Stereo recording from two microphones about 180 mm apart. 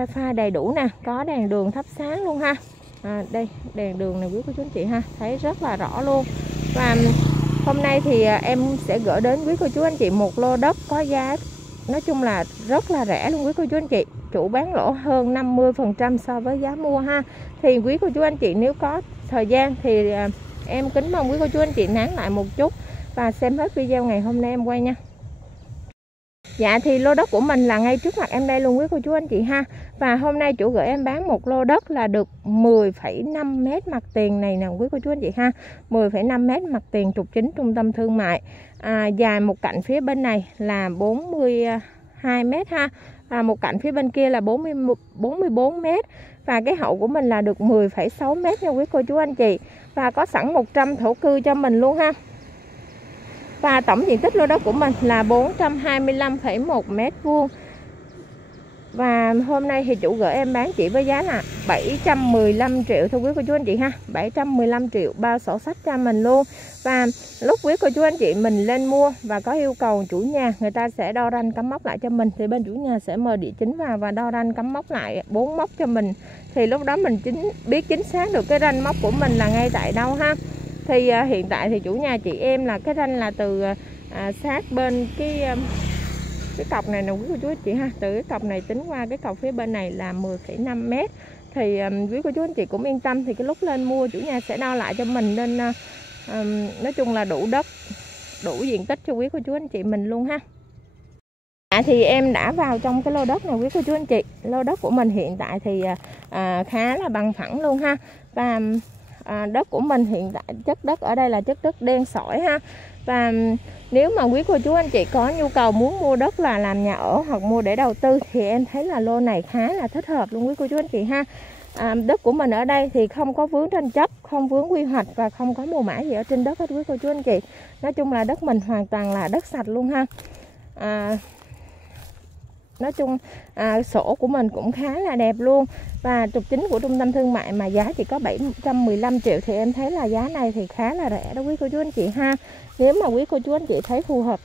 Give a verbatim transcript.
Pha đầy đủ nè, có đèn đường thắp sáng luôn ha. À, đây đèn đường này quý cô chú anh chị ha, thấy rất là rõ luôn. Và hôm nay thì em sẽ gửi đến quý cô chú anh chị một lô đất có giá nói chung là rất là rẻ luôn quý cô chú anh chị. Chủ bán lỗ hơn năm mươi phần trăm so với giá mua ha. Thì quý cô chú anh chị nếu có thời gian thì em kính mong quý cô chú anh chị nán lại một chút và xem hết video ngày hôm nay em quay nha. Dạ thì lô đất của mình là ngay trước mặt em đây luôn quý cô chú anh chị ha. Và hôm nay chủ gửi em bán một lô đất là được mười phẩy năm mét mặt tiền này nè quý cô chú anh chị ha. mười phẩy năm mét mặt tiền trục chính trung tâm thương mại. À, dài một cạnh phía bên này là bốn mươi hai mét ha. À, một cạnh phía bên kia là bốn mươi bốn mét. Và cái hậu của mình là được mười phẩy sáu mét nha quý cô chú anh chị. Và có sẵn một trăm thổ cư cho mình luôn ha. Và tổng diện tích lô đất của mình là bốn trăm hai mươi lăm phẩy một mét vuông. Và hôm nay thì chủ gửi em bán chỉ với giá là bảy trăm mười lăm triệu thôi quý cô chú anh chị ha. bảy trăm mười lăm triệu bao sổ sách cho mình luôn. Và lúc quý cô chú anh chị mình lên mua và có yêu cầu chủ nhà, người ta sẽ đo ranh cắm mốc lại cho mình. Thì bên chủ nhà sẽ mời địa chính vào và đo ranh cắm mốc lại bốn mốc cho mình. Thì lúc đó mình chính biết chính xác được cái ranh mốc của mình là ngay tại đâu ha. Thì uh, hiện tại thì chủ nhà chị em là cái ranh là từ uh, sát bên cái uh, cái cọc này nè quý cô chú anh chị ha. Từ cái cọc này tính qua cái cọc phía bên này là mười phẩy năm mét. Thì um, quý cô chú anh chị cũng yên tâm. Thì cái lúc lên mua chủ nhà sẽ đo lại cho mình nên uh, um, nói chung là đủ đất, đủ diện tích cho quý cô chú anh chị mình luôn ha. À, thì em đã vào trong cái lô đất này quý cô chú anh chị. Lô đất của mình hiện tại thì uh, khá là bằng phẳng luôn ha. Và À, đất của mình hiện tại chất đất ở đây là chất đất đen sỏi ha. Và nếu mà quý cô chú anh chị có nhu cầu muốn mua đất là làm nhà ở hoặc mua để đầu tư thì em thấy là lô này khá là thích hợp luôn quý cô chú anh chị ha. À, đất của mình ở đây thì không có vướng tranh chấp, không vướng quy hoạch và không có mồ mã gì ở trên đất hết quý cô chú anh chị. Nói chung là đất mình hoàn toàn là đất sạch luôn ha. À, nói chung à, sổ của mình cũng khá là đẹp luôn. Và trục chính của trung tâm thương mại mà giá chỉ có bảy trăm mười lăm triệu thì em thấy là giá này thì khá là rẻ đó quý cô chú anh chị ha. Nếu mà quý cô chú anh chị thấy phù hợp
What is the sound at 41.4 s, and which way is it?
Speech, 10° right (ahead or behind).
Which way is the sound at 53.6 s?
15° right (ahead or behind).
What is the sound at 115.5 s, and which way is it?
Speech, centre (ahead or behind).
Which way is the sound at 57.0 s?
10° right (ahead or behind).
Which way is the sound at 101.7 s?
5° left (ahead or behind).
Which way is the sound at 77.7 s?
10° right (ahead or behind).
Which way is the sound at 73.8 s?
10° right (ahead or behind).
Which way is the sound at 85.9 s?
60° left (ahead or behind).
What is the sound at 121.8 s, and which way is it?
Speech, 20° right (ahead or behind).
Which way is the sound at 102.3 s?
10° right (ahead or behind).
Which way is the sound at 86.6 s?
5° right (ahead or behind).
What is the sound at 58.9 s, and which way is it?
Speech, 10° right (ahead or behind).